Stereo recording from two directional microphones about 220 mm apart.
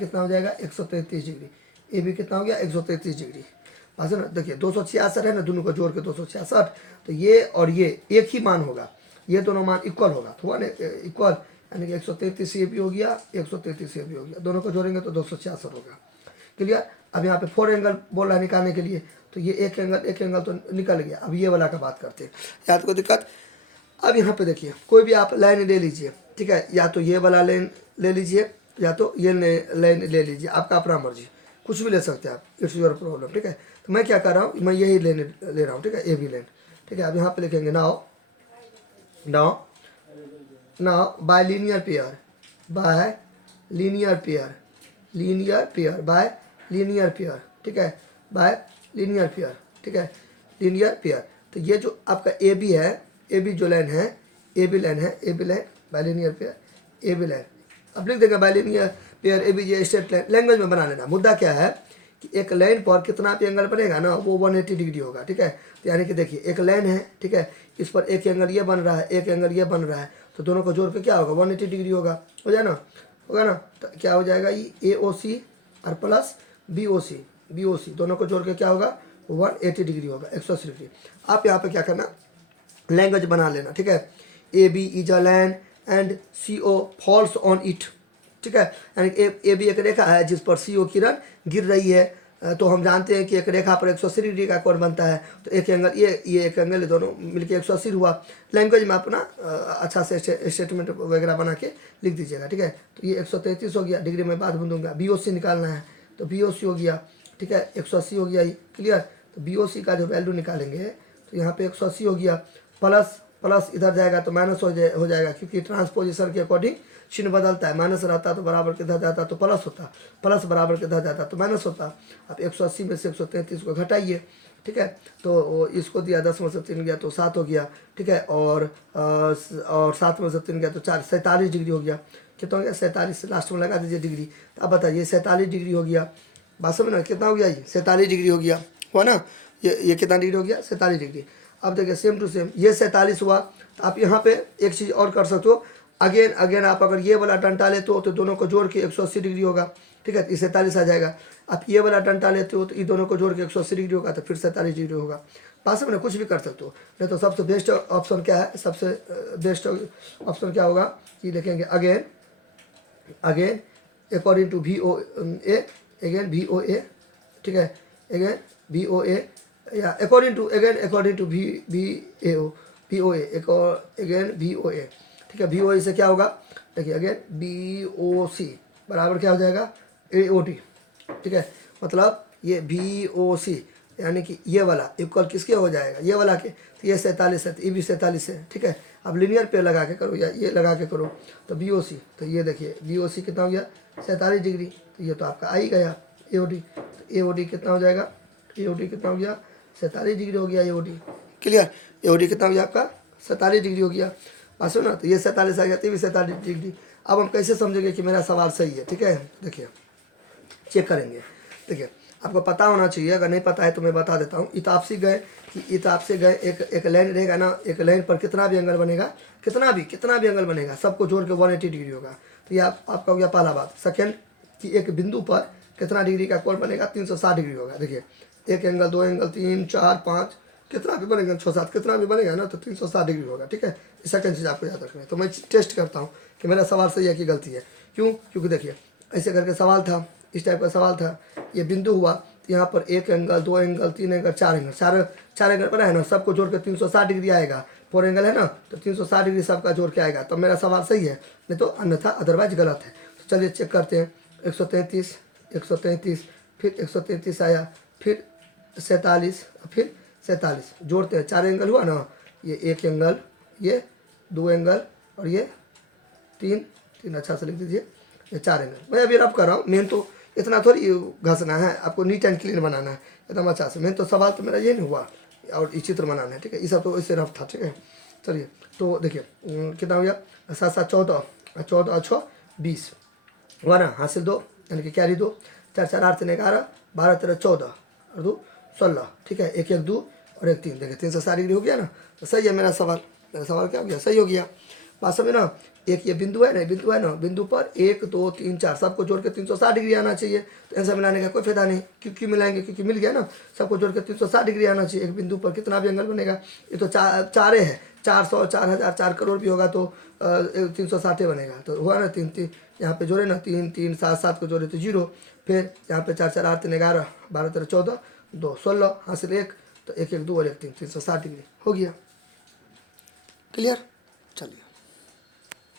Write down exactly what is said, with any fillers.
कितना हो जाएगा एक सौ तैंतीस डिग्री, ए बी कितना हो गया एक सौ तैंतीस डिग्री। पास है ना, देखिए दो सौ छियासठ है ना, दोनों को जोड़ के दो सौ छियासठ, तो ये और ये एक ही मान होगा, ये दोनों मान इक्वल होगा, तो हुआ ना इक्वल, यानी कि एक सौ तैंतीस ये भी हो गया, एक सौ तैंतीस ये भी हो गया, दोनों को जोड़ेंगे तो दो सौ छियासठ होगा। क्लियर। अब यहाँ पे फोर एंगल बोल रहा है निकालने के लिए, तो ये एक एंगल एक एंगल तो निकल गया। अब ये वाला का बात करते हैं, याद को दिक्कत। अब यहाँ पे देखिए कोई भी आप लाइन ले लीजिए, ठीक है, या तो ये वाला लाइन ले लीजिए या तो ये लाइन ले लीजिए, आपका अपना मर्जी, कुछ भी ले सकते हैं आप, इट्स योर प्रॉब्लम, ठीक है। तो मैं क्या कर रहा हूँ, मैं यही लेने ले रहा हूँ, ठीक है, ए बी लाइन, ठीक है। अब यहाँ पे लिखेंगे now now now bye linear pair, bye linear pair, linear pair, bye linear pair, ठीक है, बाय लीनियर पेयर, ठीक है, लीनियर पेयर। तो ये जो आपका ए बी है, ए बी जो लाइन है, ए बी लाइन है, A B line by linear pair, A B line, अब लिख देंगे bye linear pair A B J straight line. Language में बना लेना। मुद्दा क्या है कि एक लाइन पर कितना भी एंगल बनेगा ना, वो एक सौ अस्सी डिग्री होगा, ठीक है। तो यानी कि देखिए एक लाइन है, ठीक है, इस पर एक एंगल ये बन रहा है, एक एंगल ये बन रहा है, तो दोनों को जोड़ के क्या होगा एक सौ अस्सी डिग्री होगा, हो जाए ना, होगा ना। तो क्या हो जाएगा, ये ए ओ सी और प्लस बी ओ सी, बी ओ सी दोनों को जोड़ के क्या होगा एक सौ अस्सी डिग्री होगा, एक सौ अस्सी डिग्री। आप यहाँ पे क्या करना, लैंग्वेज बना लेना, ठीक है। A B is a line and C O falls on it, ठीक है, यानी ए बी एक रेखा है जिस पर सी ओ किरण गिर रही है। तो हम जानते हैं कि एक रेखा पर एक सौ अस्सी डिग्री का कोण बनता है, तो एक एंगल ये ये एक एंगल दोनों मिलके एक सौ अस्सी हुआ। लैंग्वेज में अपना अच्छा से स्टेटमेंट वगैरह बना के लिख दीजिएगा, ठीक है। तो ये एक सौ तैंतीस हो गया, डिग्री में बाद में दूंगा। बी ओ सी निकालना है, तो बी ओ सी हो गया, ठीक है, एक सौ अस्सी हो गया, क्लियर। तो बी ओ सी का जो वैल्यू निकालेंगे तो यहाँ पे एक सौ अस्सी हो गया, प्लस प्लस इधर जाएगा तो माइनस हो जाए हो जाएगा क्योंकि ट्रांसपोजिशन के अकॉर्डिंग चिन्ह बदलता है। माइनस रहता तो बराबर के इधर जाता तो प्लस होता, प्लस बराबर के इधर जाता तो माइनस होता। अब एक सौ अस्सी में से एक सौ तैंतीस को घटाइए, ठीक है, तो इसको दिया दस में से तीन गया तो सात हो गया, ठीक है, और और सात में से तीन गया तो चार, सैंतालीस डिग्री हो गया। कितना हो गया, सैंतालीस, लास्ट में लगा दीजिए डिग्री। तो अब बताइए सैंतालीस डिग्री हो गया, बात समझ ना, कितना हो गया, ये सैंतालीस डिग्री हो गया, हुआ ना, ये ये कितना डिग्री हो गया, सैंतालीस डिग्री। अब देखिए सेम टू सेम ये सैंतालीस हुआ। तो आप यहाँ पे एक चीज़ और कर सकते हो, अगेन अगेन आप अगर ये वाला टन टाले तो तो दोनों को जोड़ के एक सौ अस्सी डिग्री होगा, ठीक है, इस सैंतालीस आ जाएगा। आप ये वाला टन टालेते हो तो ये दोनों को जोड़ के एक सौ अस्सी डिग्री होगा, तो फिर सैंतालीस डिग्री होगा। पास में कुछ भी कर सकते हो। नहीं तो सबसे बेस्ट ऑप्शन क्या है, सबसे बेस्ट ऑप्शन क्या होगा कि देखेंगे again again according to V O A, again V O ए ठीक है again B O A according to again according to be B A O B O A again B O ए ठीक है B O ए से क्या होगा देखिए again B O सी बराबर क्या हो जाएगा ए ओ टी ठीक है मतलब ये बी ओ सी यानी कि ये वाला इक्वल किसके हो जाएगा ये वाला के तो ये सैंतालीस है तो ये भी सैंतालीस है ठीक है अब लीनियर पे लगा के करो या ये लगा के करो तो बी ओ सी तो ये देखिए बी ओ सी कितना हो गया सैंतालीस डिग्री तो ये तो आपका आ ही गया ए ओ डी तो ए ओ डी कितना हो जाएगा ए ओ डी कितना हो गया सैंतालीस डिग्री हो गया ए O D clear A O D कितना हो गया आपका सैंतालीस डिग्री हो गया बात सुनो ना तो ये सैंतालीस आ गया तो ये भी सैंतालीस डिग्री अब हम कैसे समझेंगे कि मेरा सवाल सही है ठीक है देखिए चेक करेंगे देखिए आपको पता होना चाहिए अगर नहीं पता है तो मैं बता देता हूँ इताब से गए कि इताब से गए एक एक लाइन रहेगा ना एक लाइन पर कितना भी एंगल बनेगा कितना भी कितना भी एंगल बनेगा सबको जोड़ के एक सौ अस्सी डिग्री होगा तो ये आप, आपका हो गया पहला बात सेकंड कि एक बिंदु पर कितना डिग्री का कोण बनेगा तीन सौ साठ डिग्री होगा देखिए एक एंगल दो एंगल तीन चार पाँच कितना भी बनेगा छः सात कितना भी बनेगा ना तो तीन सौ साठ डिग्री होगा ठीक है सेकंड चीज़ आपको याद रखना है तो मैं टेस्ट करता हूँ कि मेरा सवाल सही है कि गलती है क्यों क्योंकि देखिए ऐसे करके सवाल था इस टाइप का सवाल था ये बिंदु हुआ तो यहाँ पर एक एंगल दो एंगल तीन एंगल चार एंगल चार चार एंगल बना है ना सबको जोड़ के तीन सौ साठ डिग्री आएगा फोर एंगल है ना तो तीन सौ साठ डिग्री सबका जोड़ के आएगा तो मेरा सवाल सही है नहीं तो अन्यथा अदरवाइज गलत है तो चलिए चेक करते हैं एक सौ तैंतीस एक सौ तैंतीस फिर एक सौ तैंतीस आया फिर सैंतालीस फिर सैंतालीस जोड़ते हैं चार एंगल हुआ ना ये एक एंगल ये दो एंगल और ये तीन तीन अच्छा से लिख दीजिए ये चार एंगल मैं अभी रब कर रहा हूँ मेन तो इतना थोड़ी घसना है आपको नीट एंड क्लीन बनाना है एकदम अच्छा से मेन तो सवाल तो मेरा ये नहीं हुआ और ये चित्र बनाना है ठीक है ये सब तो इससे रफ था ठीक है चलिए तो देखिए कितना हो गया सात सात चौदह चौदह छः बीस हुआ ना हासिल दो यानी कि कैरी दो चार चार आठ तीन ग्यारह बारह तेरह चौदह और दो सोलह ठीक है एक एक दो और एक तीन देखिए तीन सौ साठ डिग्री हो गया ना तो सही है मेरा सवाल मेरा सवाल क्या हो गया सही हो गया बात समझे ना एक ये बिंदु है ना बिंदु है ना बिंदु पर एक दो तीन चार सबको जोड़ के तीन सौ साठ डिग्री आना चाहिए तो ऐसा मिलाने का कोई फायदा नहीं क्योंकि मिलाएंगे क्योंकि मिल गया ना सबको जोड़ के तीन सौ साठ डिग्री आना चाहिए एक बिंदु पर कितना भी एंगल बनेगा ये तो चार चारे है चार सौ चार हज़ार चार करोड़ भी होगा तो तीन सौ साठ बनेगा तो हुआ ना तीन तीन यहाँ पे जोड़े ना तीन तीन सात सात को जोड़े तो जीरो फिर यहाँ पे चार चार आठ तीन ग्यारह बारह तेरह चौदह दो सोलह हासिल एक तो एक एक दो और एक तीन तीन सौ साठ डिग्री हो गया क्लियर चलिए।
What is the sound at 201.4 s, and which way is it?
Speech, 35° left (ahead or behind).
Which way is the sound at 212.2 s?
45° left (ahead or behind).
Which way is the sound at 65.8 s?
45° left (ahead or behind).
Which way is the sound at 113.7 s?
45° left (ahead or behind).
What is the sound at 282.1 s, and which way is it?
Speech, 55° left (ahead or behind).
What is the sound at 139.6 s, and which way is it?
A man's voice, 35° left (ahead or behind).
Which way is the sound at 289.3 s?
45° left (ahead or behind).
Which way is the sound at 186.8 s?
45° left (ahead or behind).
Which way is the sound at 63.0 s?
45° left (ahead or behind).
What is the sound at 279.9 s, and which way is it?
Speech, 45° left (ahead or behind).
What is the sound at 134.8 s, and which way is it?
Speech, 45° left (ahead or behind).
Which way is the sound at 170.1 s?
45° left (ahead or behind).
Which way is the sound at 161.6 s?
45° left (ahead or behind).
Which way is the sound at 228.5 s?
45° left (ahead or behind).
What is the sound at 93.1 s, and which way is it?
Speech, 45° left (ahead or behind).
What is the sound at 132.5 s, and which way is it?
Speech, 45° left (ahead or behind).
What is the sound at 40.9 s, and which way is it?
Speech, 45° left (ahead or behind).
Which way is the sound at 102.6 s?
45° left (ahead or behind).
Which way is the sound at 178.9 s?
45° left (ahead or behind).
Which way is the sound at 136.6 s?
45° left (ahead or behind).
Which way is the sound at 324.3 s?
20° left (ahead or behind).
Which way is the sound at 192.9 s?
45° left (ahead or behind).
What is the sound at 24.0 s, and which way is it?
Speech, 45° left (ahead or behind).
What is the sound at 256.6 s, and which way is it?
Speech, 45° left (ahead or behind).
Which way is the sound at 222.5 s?
45° left (ahead or behind).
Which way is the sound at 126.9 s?
45° left (ahead or behind).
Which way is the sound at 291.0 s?
45° left (ahead or behind).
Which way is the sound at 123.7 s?
45° left (ahead or behind).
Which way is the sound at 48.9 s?
45° left (ahead or behind).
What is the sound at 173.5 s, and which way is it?
A man's voice, 45° left (ahead or behind).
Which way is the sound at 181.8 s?
45° left (ahead or behind).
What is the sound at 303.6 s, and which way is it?
Speech, 40° left (ahead or behind).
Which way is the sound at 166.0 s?
45° left (ahead or behind).